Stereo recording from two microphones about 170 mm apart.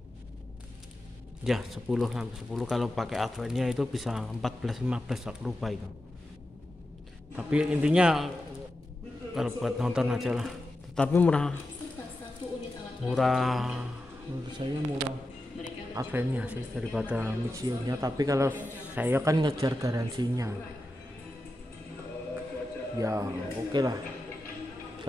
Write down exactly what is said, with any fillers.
Ya sepuluh sampai sepuluh, kalau pakai adventnya itu bisa empat belas lima belas, aku lupa itu. Tapi intinya kalau buat nonton aja lah, tapi murah, murah menurut saya, murah adventnya sih daripada Mizio-nya. Tapi kalau saya kan ngejar garansinya, ya oke okay lah.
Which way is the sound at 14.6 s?
35° right (ahead or behind).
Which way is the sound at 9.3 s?
Centre (ahead or behind).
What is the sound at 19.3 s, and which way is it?
A man's voice, 25° right (ahead or behind).